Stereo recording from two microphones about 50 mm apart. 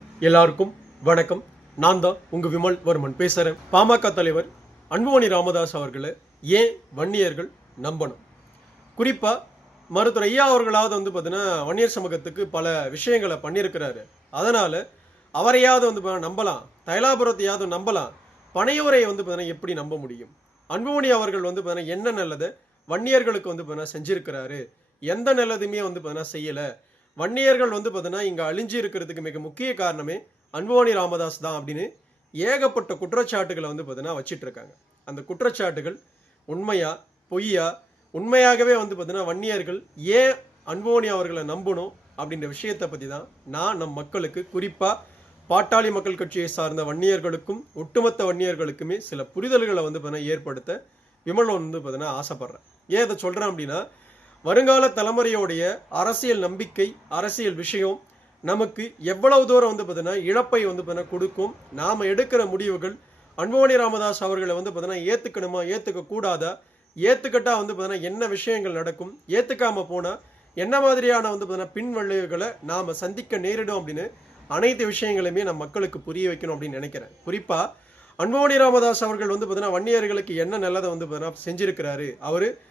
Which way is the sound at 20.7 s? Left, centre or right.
Left.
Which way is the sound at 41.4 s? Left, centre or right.
Left.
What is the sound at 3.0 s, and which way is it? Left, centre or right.
A man's voice, centre.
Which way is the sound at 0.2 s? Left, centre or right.
Left.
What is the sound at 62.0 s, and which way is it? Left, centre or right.
A man's voice, left.